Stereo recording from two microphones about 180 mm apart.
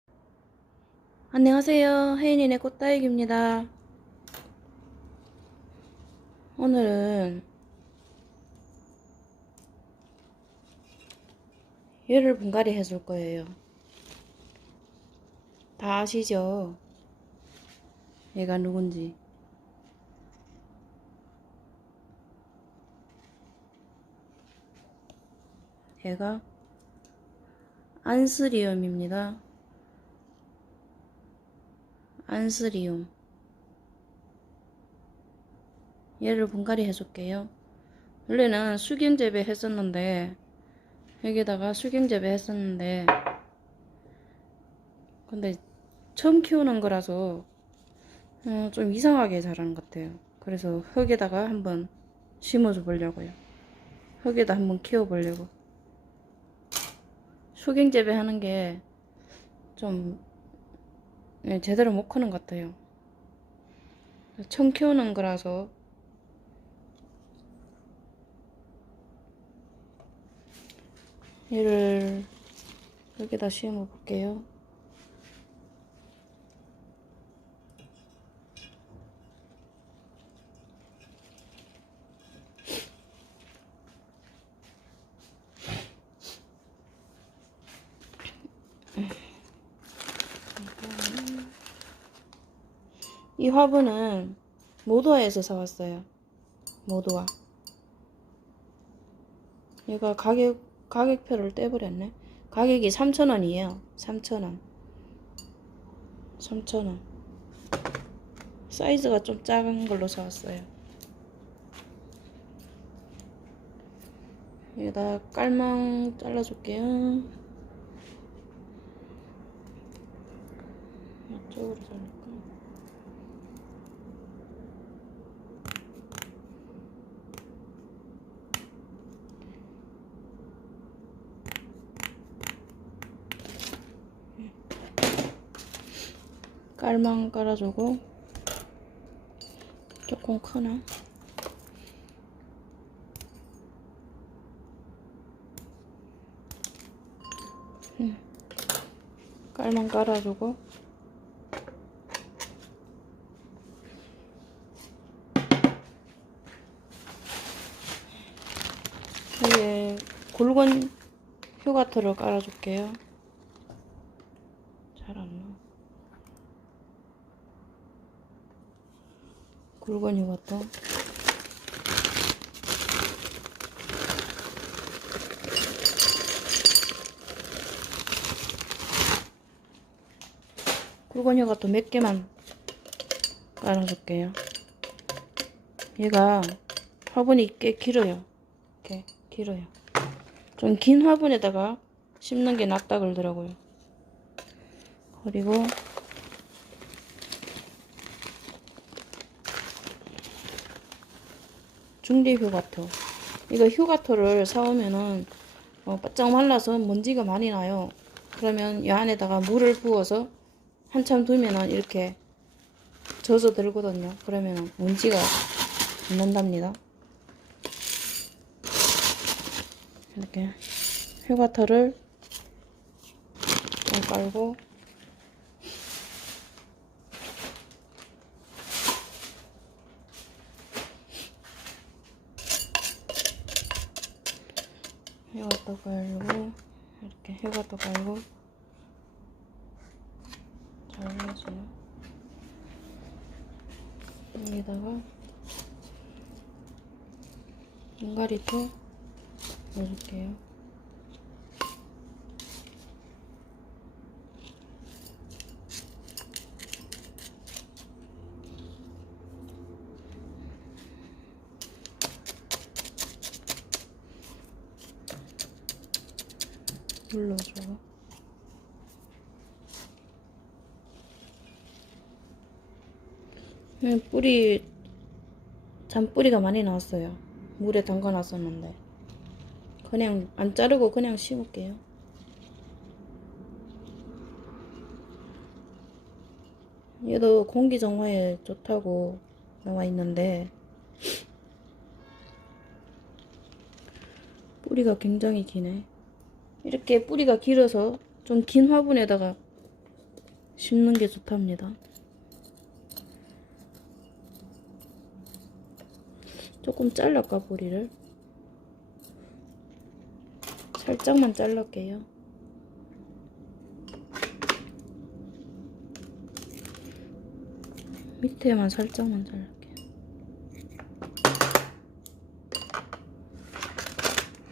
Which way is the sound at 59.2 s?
10° right (ahead or behind).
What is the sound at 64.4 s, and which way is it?
A woman's voice, 5° right (ahead or behind).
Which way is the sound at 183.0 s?
Centre (ahead or behind).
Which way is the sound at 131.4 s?
25° right (ahead or behind).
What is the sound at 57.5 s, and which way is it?
A woman's voice, 10° right (ahead or behind).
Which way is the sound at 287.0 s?
40° left (ahead or behind).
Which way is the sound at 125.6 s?
25° right (ahead or behind).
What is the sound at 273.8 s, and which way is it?
A woman's voice, 40° left (ahead or behind).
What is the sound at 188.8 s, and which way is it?
Clink, 10° right (ahead or behind).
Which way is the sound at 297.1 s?
35° left (ahead or behind).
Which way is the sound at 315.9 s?
10° right (ahead or behind).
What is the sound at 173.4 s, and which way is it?
Crumpling, 15° right (ahead or behind).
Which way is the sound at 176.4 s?
Centre (ahead or behind).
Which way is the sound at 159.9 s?
10° right (ahead or behind).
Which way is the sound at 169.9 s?
20° right (ahead or behind).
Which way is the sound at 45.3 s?
5° right (ahead or behind).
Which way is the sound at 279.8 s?
40° left (ahead or behind).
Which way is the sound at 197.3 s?
30° left (ahead or behind).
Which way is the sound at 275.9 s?
40° left (ahead or behind).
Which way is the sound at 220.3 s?
25° right (ahead or behind).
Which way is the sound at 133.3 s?
25° right (ahead or behind).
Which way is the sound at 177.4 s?
25° right (ahead or behind).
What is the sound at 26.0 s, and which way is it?
A woman's voice, 15° left (ahead or behind).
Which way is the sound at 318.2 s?
55° left (ahead or behind).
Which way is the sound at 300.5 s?
40° left (ahead or behind).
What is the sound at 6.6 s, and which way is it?
Speech, 5° right (ahead or behind).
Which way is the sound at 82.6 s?
50° left (ahead or behind).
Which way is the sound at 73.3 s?
10° left (ahead or behind).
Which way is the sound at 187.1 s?
10° right (ahead or behind).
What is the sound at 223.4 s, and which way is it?
Crumpling, 25° right (ahead or behind).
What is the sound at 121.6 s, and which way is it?
Speech, 30° right (ahead or behind).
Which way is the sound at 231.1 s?
45° left (ahead or behind).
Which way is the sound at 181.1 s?
15° left (ahead or behind).